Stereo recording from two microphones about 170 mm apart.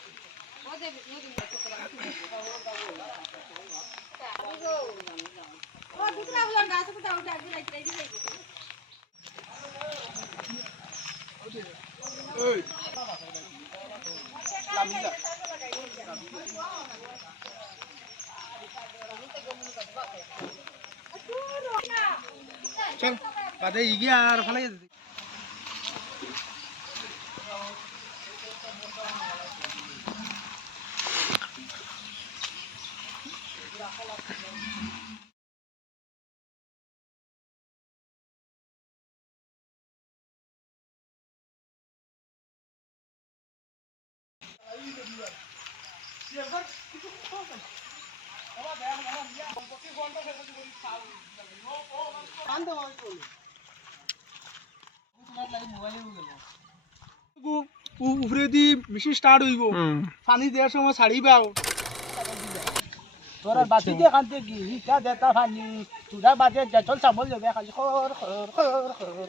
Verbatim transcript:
चल बादे गया और फलाई উপরে দি মেশিন স্টার্ট হইব পানি দেওয়ার সময় ছাড়িবাও তোরা বাতি দিয়ে কানতে গি হিটা দেতা পানি তুরা বাজে চল চাবল যাবে খালি খর খর খর খর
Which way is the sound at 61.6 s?
Centre (ahead or behind).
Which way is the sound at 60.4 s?
70° left (ahead or behind).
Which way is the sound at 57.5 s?
40° left (ahead or behind).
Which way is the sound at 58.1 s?
70° left (ahead or behind).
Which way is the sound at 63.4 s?
Centre (ahead or behind).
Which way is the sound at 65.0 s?
5° right (ahead or behind).